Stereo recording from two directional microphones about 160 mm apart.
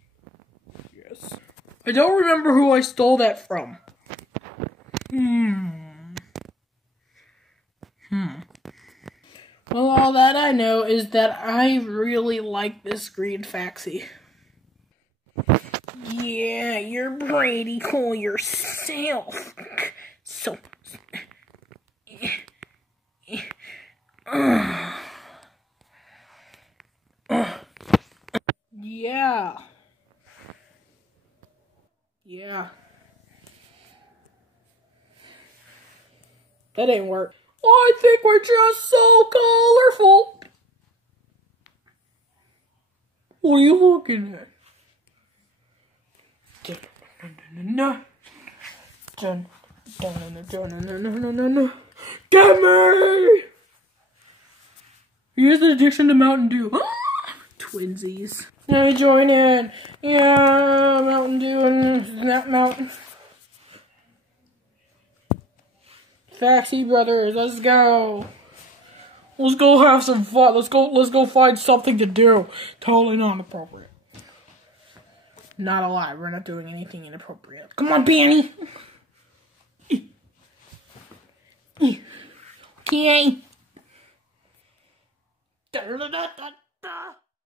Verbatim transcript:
Yes. I don't remember who I stole that from. Hmm. Hmm. Well, all that I know is that I really like this green Faxie. Yeah, you're pretty cool yourself. So... Uh, uh, yeah. Yeah. That didn't work. I think we're just so colorful. What are you looking at? Get me! Here's the addiction to Mountain Dew. Twinsies. Let me join in. Yeah, Mountain Dew and that mountain. Faxie brothers, let's go. Let's go have some fun. Let's go. Let's go find something to do. Totally not inappropriate. Not a lie. We're not doing anything inappropriate. Come on, Banny. Okay. Da, da, da, da, da.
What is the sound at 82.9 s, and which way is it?
Speech, 40° right (ahead or behind).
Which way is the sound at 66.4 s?
30° right (ahead or behind).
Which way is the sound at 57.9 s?
15° right (ahead or behind).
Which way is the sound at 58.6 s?
30° right (ahead or behind).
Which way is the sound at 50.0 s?
30° right (ahead or behind).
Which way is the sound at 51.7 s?
30° right (ahead or behind).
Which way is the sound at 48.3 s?
Centre (ahead or behind).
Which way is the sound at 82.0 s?
30° right (ahead or behind).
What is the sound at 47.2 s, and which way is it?
Speech, 10° right (ahead or behind).